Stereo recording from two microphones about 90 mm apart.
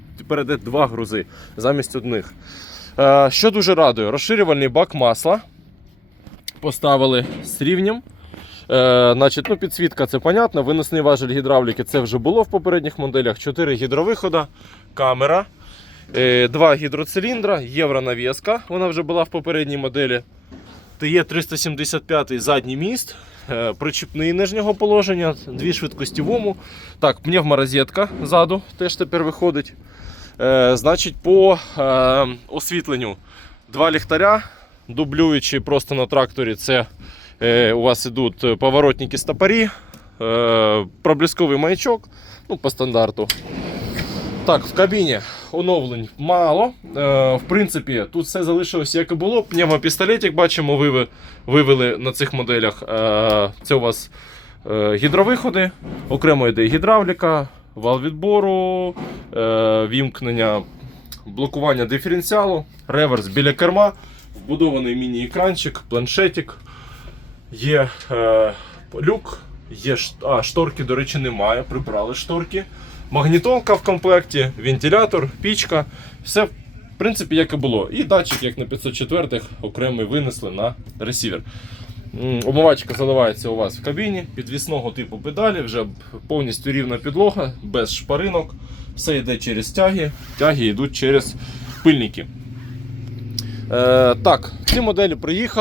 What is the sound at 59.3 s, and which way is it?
Speech, 70° left (ahead or behind).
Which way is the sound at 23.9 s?
25° left (ahead or behind).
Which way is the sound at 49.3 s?
35° left (ahead or behind).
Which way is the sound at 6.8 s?
60° left (ahead or behind).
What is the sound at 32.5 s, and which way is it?
Speech, 15° right (ahead or behind).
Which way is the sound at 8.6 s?
65° left (ahead or behind).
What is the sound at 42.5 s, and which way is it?
Speech, 50° left (ahead or behind).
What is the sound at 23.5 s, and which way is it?
Speech, 40° left (ahead or behind).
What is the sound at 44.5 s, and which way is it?
Speech, 60° left (ahead or behind).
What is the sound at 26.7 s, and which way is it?
Speech, 45° left (ahead or behind).